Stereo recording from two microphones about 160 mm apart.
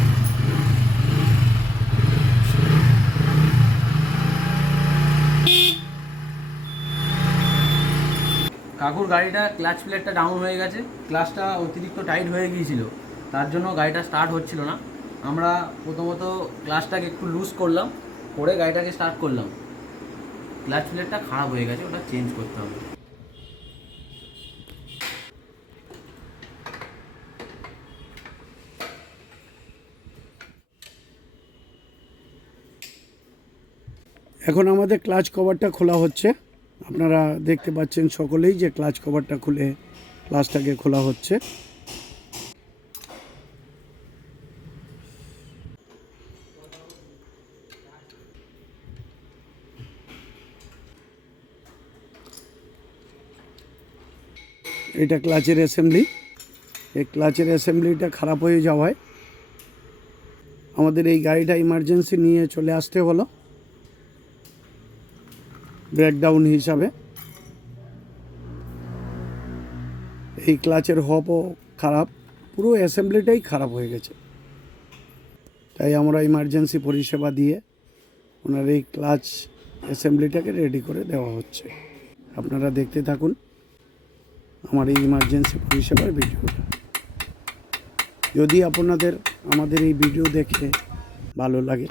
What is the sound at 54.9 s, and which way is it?
Speech, 15° right (ahead or behind).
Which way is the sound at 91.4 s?
5° right (ahead or behind).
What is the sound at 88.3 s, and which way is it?
Speech, 5° right (ahead or behind).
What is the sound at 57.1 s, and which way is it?
Speech, 15° right (ahead or behind).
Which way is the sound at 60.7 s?
10° right (ahead or behind).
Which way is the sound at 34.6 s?
20° right (ahead or behind).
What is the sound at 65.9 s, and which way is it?
Speech, 15° right (ahead or behind).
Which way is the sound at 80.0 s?
10° right (ahead or behind).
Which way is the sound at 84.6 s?
10° right (ahead or behind).